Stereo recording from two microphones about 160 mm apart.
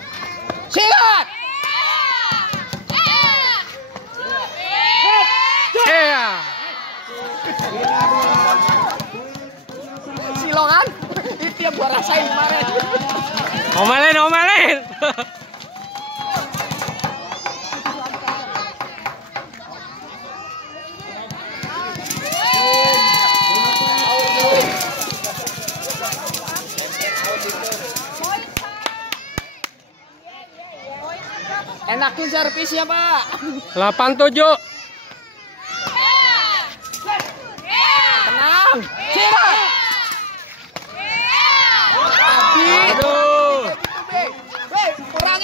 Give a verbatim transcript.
Siap! Yeah! Silongan? Itu yang gua rasain kemarin. Omelin, omelin! Enakin servisnya, Pak. delapan tujuh. Tenang. Siap. Aduh.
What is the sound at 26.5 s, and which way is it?
Children playing, 50° left (ahead or behind).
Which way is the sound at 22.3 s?
30° left (ahead or behind).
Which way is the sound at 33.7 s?
5° left (ahead or behind).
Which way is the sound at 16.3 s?
40° left (ahead or behind).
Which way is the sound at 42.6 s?
35° right (ahead or behind).